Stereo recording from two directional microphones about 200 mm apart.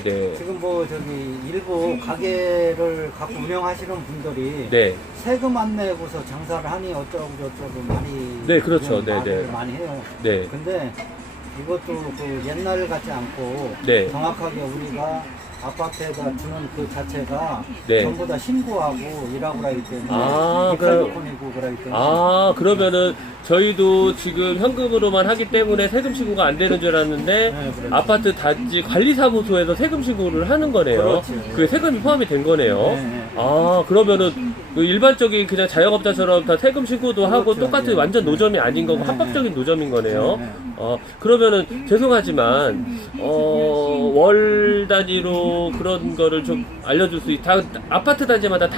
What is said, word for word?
네. 지금 뭐 저기 일부 가게를 갖고 운영하시는 분들이 네. 세금 안 내고서 장사를 하니 어쩌고 저쩌고 많이 네 그렇죠. 네, 네. 많이 해요. 네. 근데 이것도 그 옛날 같지 않고 네. 정확하게 우리가 아파트에다 주는 그 자체가 네. 전부 다 신고하고 일하고 그러기 때문에 아, 입찰조건이고 그러기 때문에 아 그러면은 저희도 지금 현금으로만 하기 때문에 세금 신고가 안 되는 줄 알았는데 네, 아파트 단지 관리사무소에서 세금 신고를 하는 거네요. 그 세금이 포함이 된 거네요. 네, 네. 아 그러면은 그 일반적인 그냥 자영업자처럼 다 세금 신고도 그렇죠. 하고 똑같은 네. 완전 노점이 아닌 거고 네. 합법적인 노점인 거네요. 네. 어 그러면은 죄송하지만 어 월 단위로 그런 거를 좀 알려줄 수 있. 다 아파트 단지마다 다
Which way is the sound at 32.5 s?
25° left (ahead or behind).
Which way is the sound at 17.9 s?
25° left (ahead or behind).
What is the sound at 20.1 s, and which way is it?
Speech, 25° left (ahead or behind).